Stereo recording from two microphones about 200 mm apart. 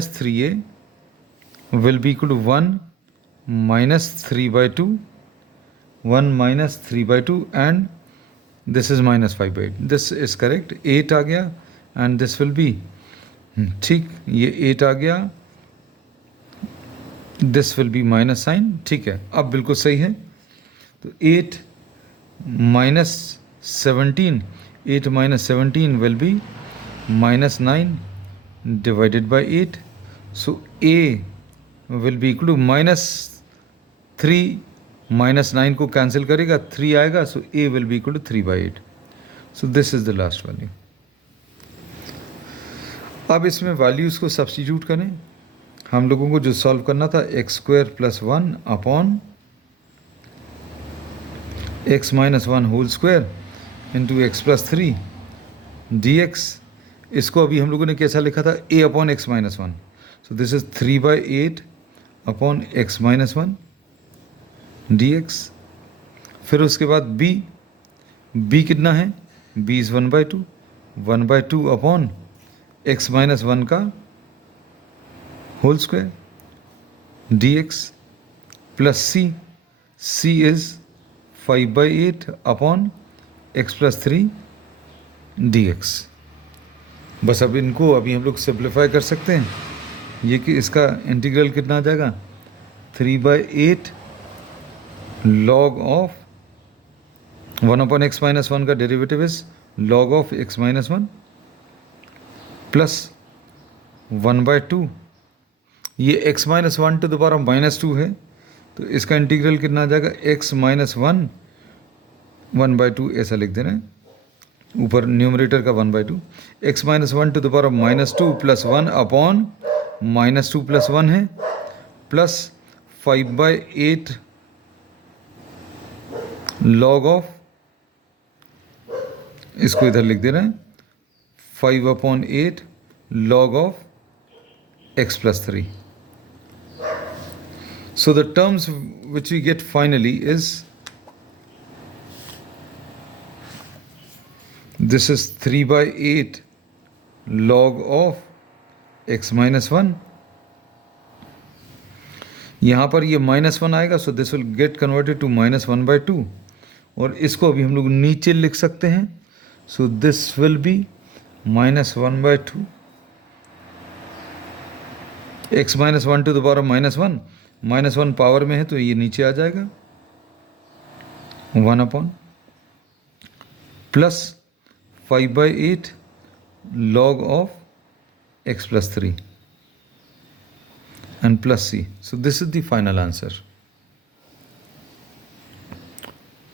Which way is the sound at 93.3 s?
45° right (ahead or behind).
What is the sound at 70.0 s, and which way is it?
Speech, 50° right (ahead or behind).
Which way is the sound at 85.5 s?
50° right (ahead or behind).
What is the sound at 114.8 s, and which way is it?
Speech, 55° right (ahead or behind).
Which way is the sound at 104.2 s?
50° right (ahead or behind).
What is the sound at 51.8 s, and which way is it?
Speech, 50° right (ahead or behind).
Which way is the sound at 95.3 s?
50° right (ahead or behind).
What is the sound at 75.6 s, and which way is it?
Speech, 50° right (ahead or behind).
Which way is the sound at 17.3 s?
50° right (ahead or behind).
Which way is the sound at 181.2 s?
50° right (ahead or behind).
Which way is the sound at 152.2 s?
50° right (ahead or behind).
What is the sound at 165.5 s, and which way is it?
Speech, 50° right (ahead or behind).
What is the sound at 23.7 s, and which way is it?
Speech, 50° right (ahead or behind).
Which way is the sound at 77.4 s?
50° right (ahead or behind).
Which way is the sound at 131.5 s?
50° right (ahead or behind).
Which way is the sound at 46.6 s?
45° right (ahead or behind).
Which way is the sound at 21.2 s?
50° right (ahead or behind).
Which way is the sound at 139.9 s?
50° right (ahead or behind).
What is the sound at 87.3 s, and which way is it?
Speech, 45° right (ahead or behind).